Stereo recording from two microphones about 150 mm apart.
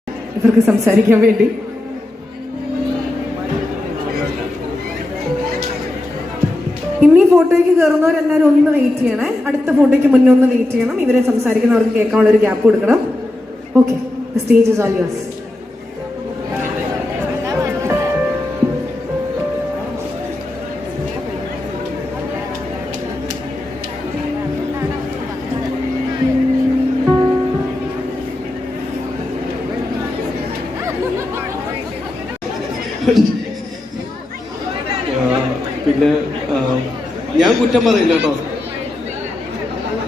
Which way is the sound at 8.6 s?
5° right (ahead or behind).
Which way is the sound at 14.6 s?
20° right (ahead or behind).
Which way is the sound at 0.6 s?
15° right (ahead or behind).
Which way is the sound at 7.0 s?
15° right (ahead or behind).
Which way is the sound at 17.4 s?
20° right (ahead or behind).